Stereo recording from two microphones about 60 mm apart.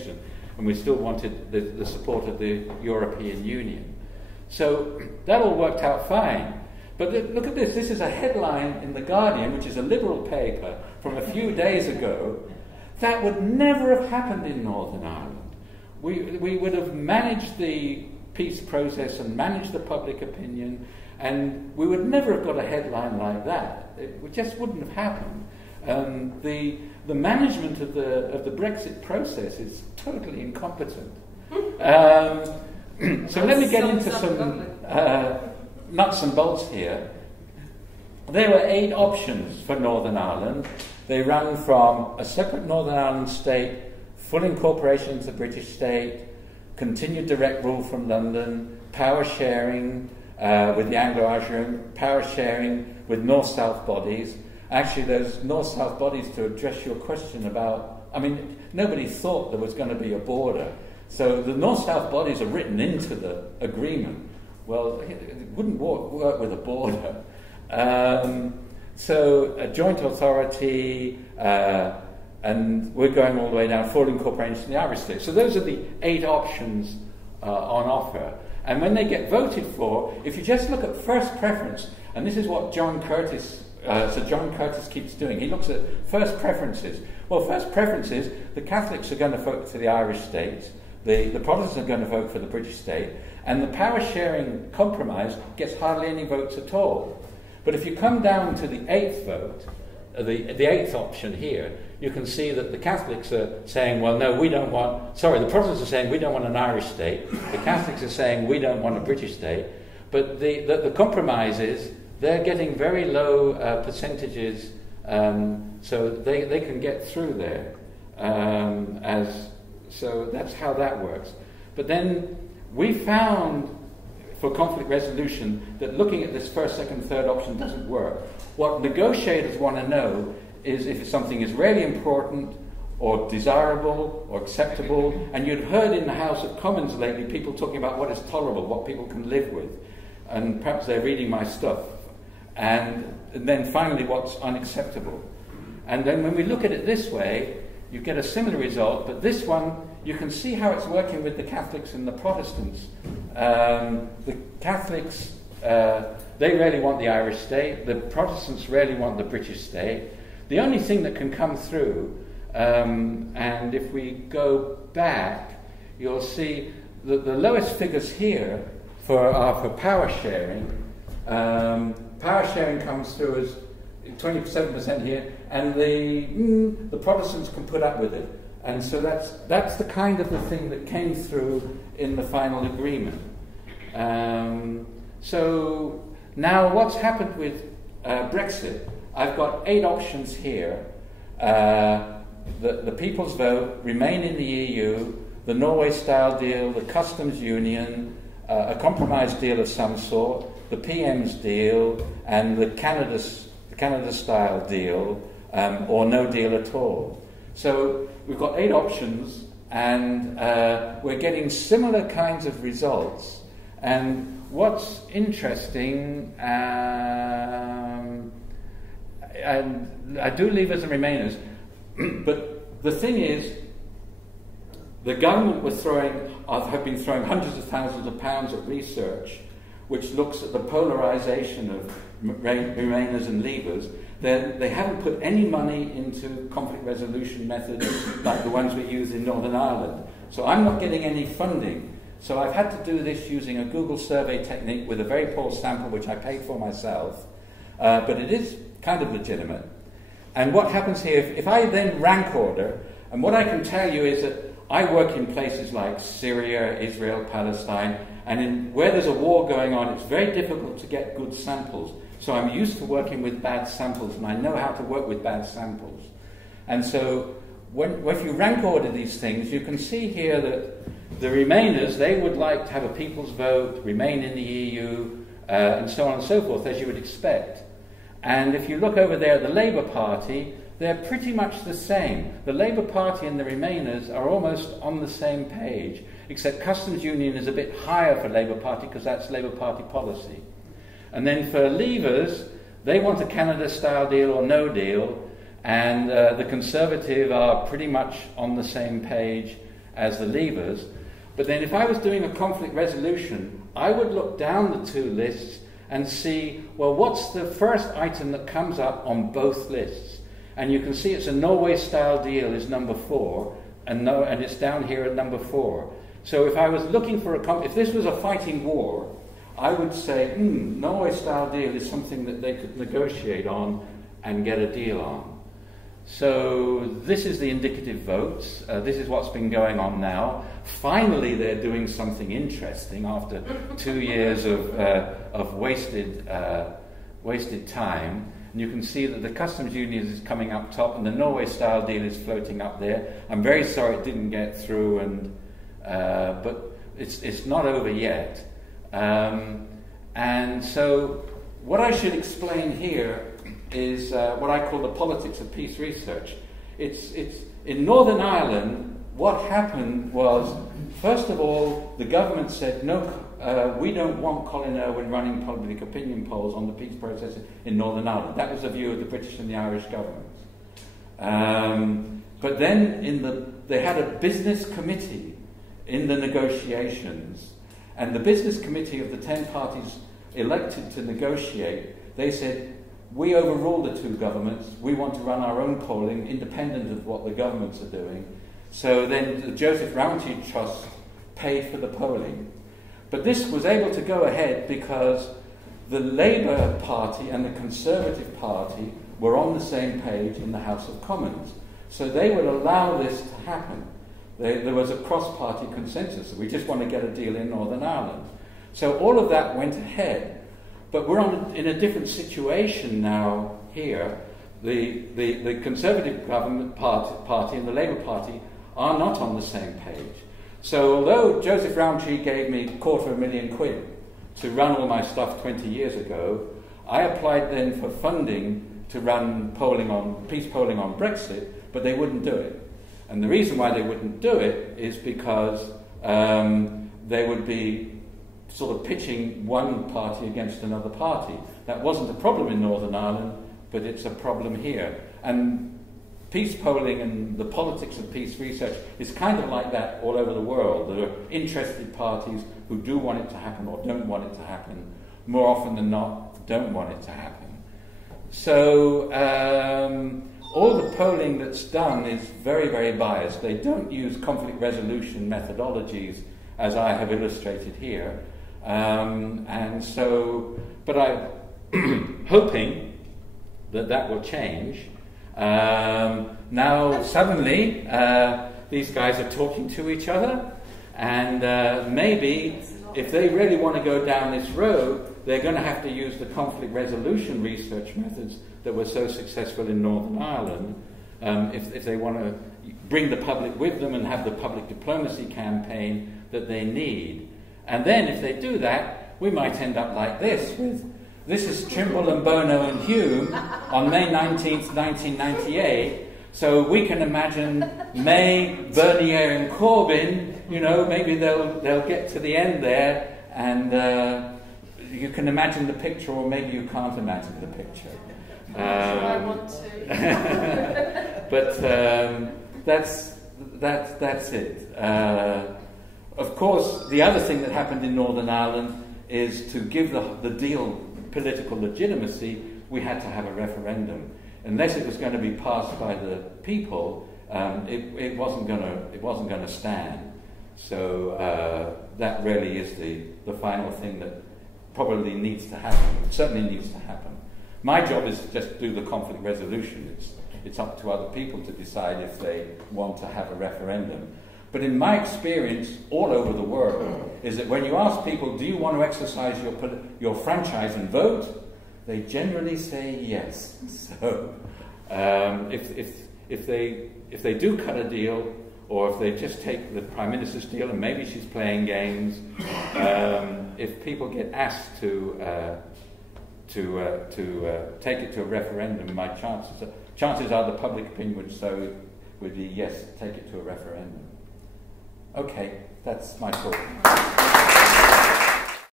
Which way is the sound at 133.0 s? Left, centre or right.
Right.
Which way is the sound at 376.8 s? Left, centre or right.
Right.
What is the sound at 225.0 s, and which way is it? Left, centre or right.
A man's voice, right.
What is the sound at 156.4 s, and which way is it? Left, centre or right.
A man's voice, centre.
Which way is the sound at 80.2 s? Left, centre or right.
Right.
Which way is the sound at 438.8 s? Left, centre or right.
Right.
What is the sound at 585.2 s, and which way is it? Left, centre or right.
A man's voice, right.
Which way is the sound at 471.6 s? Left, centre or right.
Right.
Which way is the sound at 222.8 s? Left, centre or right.
Right.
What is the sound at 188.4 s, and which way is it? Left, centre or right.
A man's voice, right.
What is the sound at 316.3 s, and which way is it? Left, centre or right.
A man's voice, centre.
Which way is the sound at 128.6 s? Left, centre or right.
Right.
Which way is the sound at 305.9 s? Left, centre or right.
Centre.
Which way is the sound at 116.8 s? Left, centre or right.
Centre.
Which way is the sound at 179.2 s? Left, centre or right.
Left.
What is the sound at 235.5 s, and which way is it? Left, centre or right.
A man's voice, right.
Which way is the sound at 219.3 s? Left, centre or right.
Right.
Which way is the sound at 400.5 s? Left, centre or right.
Right.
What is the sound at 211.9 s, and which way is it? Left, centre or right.
A man's voice, right.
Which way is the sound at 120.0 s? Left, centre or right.
Centre.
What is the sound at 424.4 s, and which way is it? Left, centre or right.
A man's voice, right.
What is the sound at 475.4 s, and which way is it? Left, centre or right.
A man's voice, right.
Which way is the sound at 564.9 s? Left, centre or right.
Right.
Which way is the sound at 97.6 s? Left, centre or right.
Right.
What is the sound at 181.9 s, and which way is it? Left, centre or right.
A man's voice, right.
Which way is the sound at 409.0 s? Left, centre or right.
Right.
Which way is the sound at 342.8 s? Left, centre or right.
Right.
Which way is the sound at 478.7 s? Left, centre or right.
Right.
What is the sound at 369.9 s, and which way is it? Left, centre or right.
A man's voice, centre.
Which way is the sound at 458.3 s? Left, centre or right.
Right.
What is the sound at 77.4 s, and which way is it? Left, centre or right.
Speech, centre.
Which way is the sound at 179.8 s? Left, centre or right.
Centre.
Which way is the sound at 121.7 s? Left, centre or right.
Right.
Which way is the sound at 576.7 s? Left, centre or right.
Right.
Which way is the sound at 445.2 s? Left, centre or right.
Right.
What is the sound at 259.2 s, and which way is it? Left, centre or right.
A man's voice, right.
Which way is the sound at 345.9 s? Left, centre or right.
Right.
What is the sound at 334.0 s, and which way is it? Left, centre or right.
Speech, right.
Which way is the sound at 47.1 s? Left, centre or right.
Right.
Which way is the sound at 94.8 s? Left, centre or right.
Right.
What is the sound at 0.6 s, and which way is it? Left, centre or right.
A woman's voice, right.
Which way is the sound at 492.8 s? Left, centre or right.
Right.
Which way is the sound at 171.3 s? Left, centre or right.
Left.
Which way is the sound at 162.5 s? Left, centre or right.
Centre.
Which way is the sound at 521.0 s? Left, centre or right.
Right.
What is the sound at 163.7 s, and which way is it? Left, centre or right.
A man's voice, centre.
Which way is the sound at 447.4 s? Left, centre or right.
Right.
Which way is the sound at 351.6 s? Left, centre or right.
Right.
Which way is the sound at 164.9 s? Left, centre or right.
Centre.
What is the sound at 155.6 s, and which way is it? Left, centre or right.
Speech, right.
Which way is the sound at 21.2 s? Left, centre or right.
Centre.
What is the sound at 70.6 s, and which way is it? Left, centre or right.
A man's voice, right.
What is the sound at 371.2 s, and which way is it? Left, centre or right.
Speech, right.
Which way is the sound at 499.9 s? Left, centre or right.
Right.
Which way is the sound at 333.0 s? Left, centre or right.
Centre.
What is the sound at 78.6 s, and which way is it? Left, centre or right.
A woman's voice, right.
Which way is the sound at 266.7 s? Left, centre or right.
Right.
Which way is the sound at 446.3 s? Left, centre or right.
Right.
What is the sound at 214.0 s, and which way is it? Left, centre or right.
A man's voice, right.